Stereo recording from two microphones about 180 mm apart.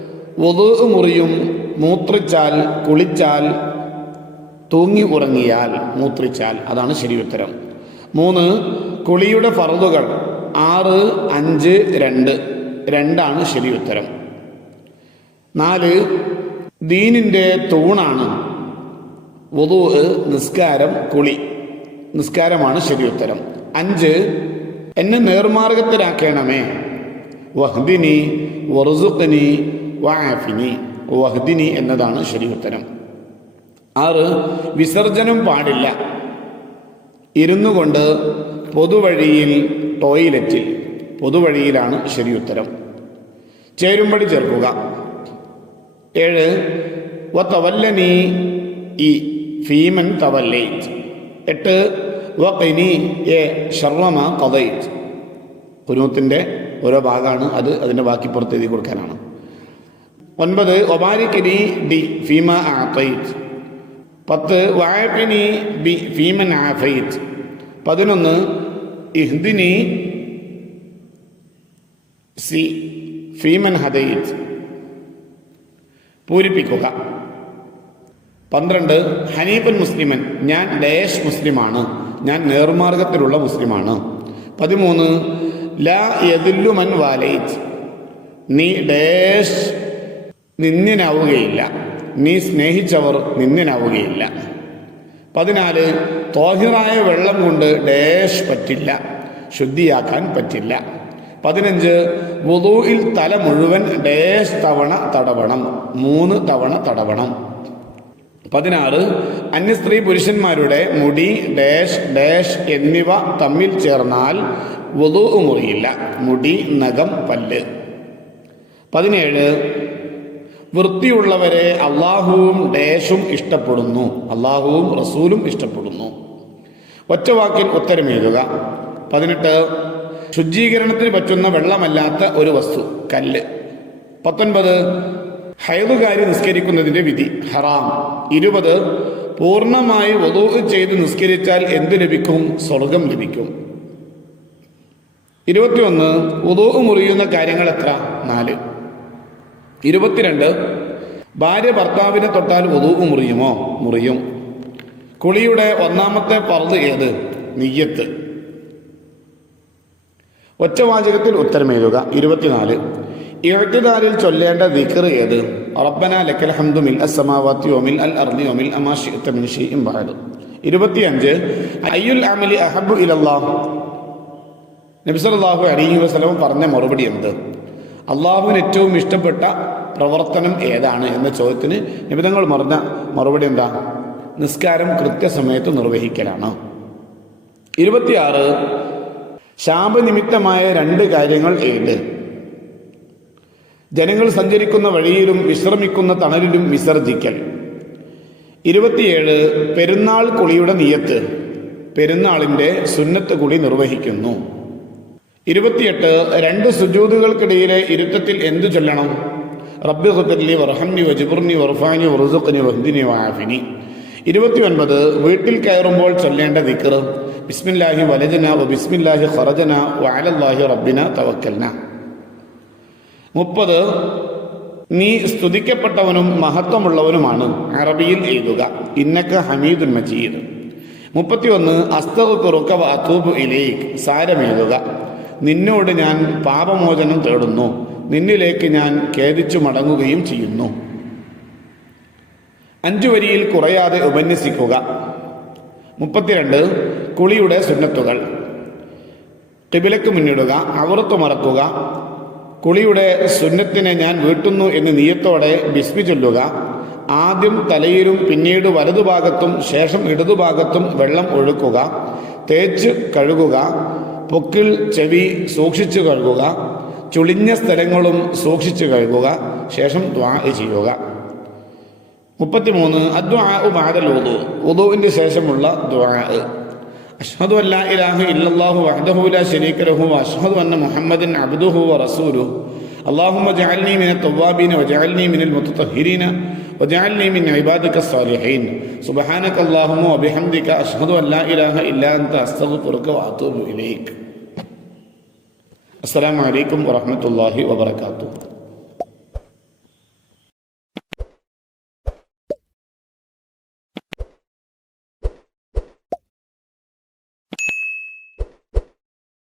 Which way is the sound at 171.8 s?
55° right (ahead or behind).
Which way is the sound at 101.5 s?
55° right (ahead or behind).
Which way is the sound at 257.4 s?
60° right (ahead or behind).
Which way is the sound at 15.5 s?
30° right (ahead or behind).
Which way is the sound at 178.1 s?
65° right (ahead or behind).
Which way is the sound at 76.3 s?
60° right (ahead or behind).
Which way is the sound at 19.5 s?
25° right (ahead or behind).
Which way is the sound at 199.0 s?
60° right (ahead or behind).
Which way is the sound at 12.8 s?
50° right (ahead or behind).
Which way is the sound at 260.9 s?
55° right (ahead or behind).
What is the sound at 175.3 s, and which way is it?
A man's voice, 60° right (ahead or behind).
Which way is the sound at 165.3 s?
60° right (ahead or behind).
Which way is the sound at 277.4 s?
65° right (ahead or behind).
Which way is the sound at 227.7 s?
60° right (ahead or behind).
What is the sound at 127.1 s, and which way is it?
A man's voice, 50° right (ahead or behind).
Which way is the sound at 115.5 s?
55° right (ahead or behind).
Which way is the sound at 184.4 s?
55° right (ahead or behind).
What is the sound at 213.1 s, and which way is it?
A man's voice, 60° right (ahead or behind).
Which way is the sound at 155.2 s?
55° right (ahead or behind).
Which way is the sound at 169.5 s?
25° right (ahead or behind).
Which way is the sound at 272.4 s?
55° right (ahead or behind).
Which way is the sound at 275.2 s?
55° right (ahead or behind).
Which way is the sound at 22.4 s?
45° right (ahead or behind).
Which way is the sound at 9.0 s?
55° right (ahead or behind).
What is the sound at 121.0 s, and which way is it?
A man's voice, 55° right (ahead or behind).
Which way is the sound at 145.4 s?
55° right (ahead or behind).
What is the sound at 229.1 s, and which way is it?
A man's voice, 25° right (ahead or behind).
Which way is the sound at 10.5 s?
30° right (ahead or behind).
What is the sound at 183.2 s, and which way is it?
A man's voice, 40° right (ahead or behind).